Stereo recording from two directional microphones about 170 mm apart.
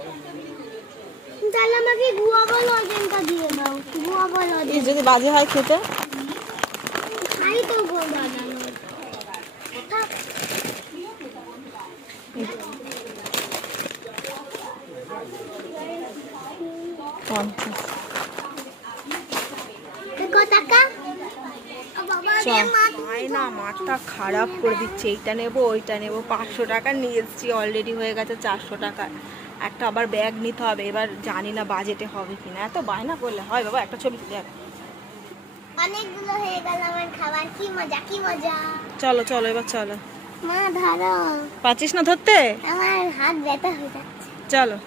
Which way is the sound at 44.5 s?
10° left (ahead or behind).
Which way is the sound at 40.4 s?
40° left (ahead or behind).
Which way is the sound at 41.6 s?
5° left (ahead or behind).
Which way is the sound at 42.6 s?
35° left (ahead or behind).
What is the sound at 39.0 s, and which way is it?
Speech, 5° left (ahead or behind).